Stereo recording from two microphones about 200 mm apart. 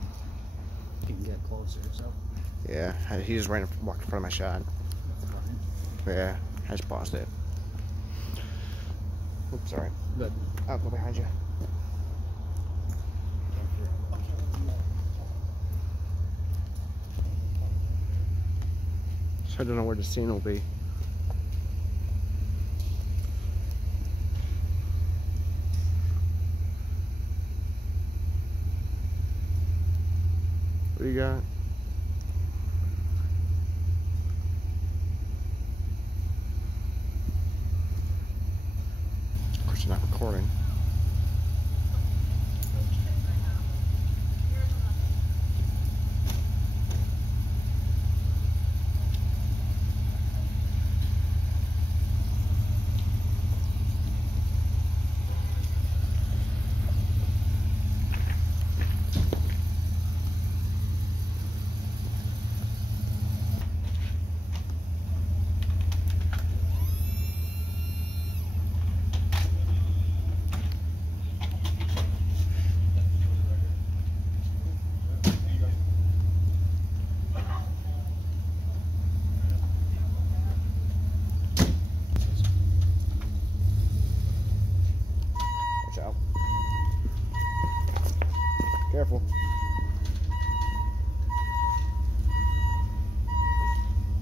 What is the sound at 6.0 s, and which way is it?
Speech, 15° right (ahead or behind).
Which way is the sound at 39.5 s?
Centre (ahead or behind).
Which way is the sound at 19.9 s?
20° left (ahead or behind).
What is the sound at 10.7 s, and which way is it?
Speech, 5° right (ahead or behind).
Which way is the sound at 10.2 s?
25° right (ahead or behind).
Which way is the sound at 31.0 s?
15° right (ahead or behind).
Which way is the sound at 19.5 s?
10° left (ahead or behind).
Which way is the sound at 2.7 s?
5° right (ahead or behind).